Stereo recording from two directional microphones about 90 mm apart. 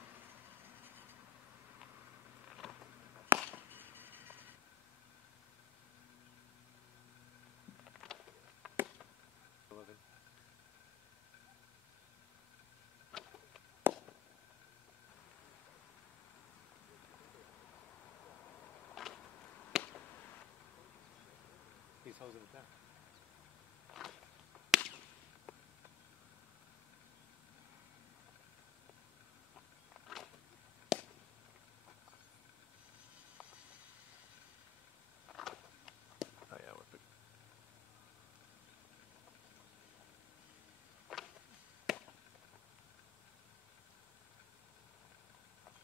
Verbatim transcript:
He's holding it down. Oh yeah, we're big.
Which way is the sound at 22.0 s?
10° right (ahead or behind).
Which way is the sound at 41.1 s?
Centre (ahead or behind).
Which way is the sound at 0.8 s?
25° right (ahead or behind).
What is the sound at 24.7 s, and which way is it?
Whip, 5° right (ahead or behind).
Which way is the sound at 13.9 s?
25° right (ahead or behind).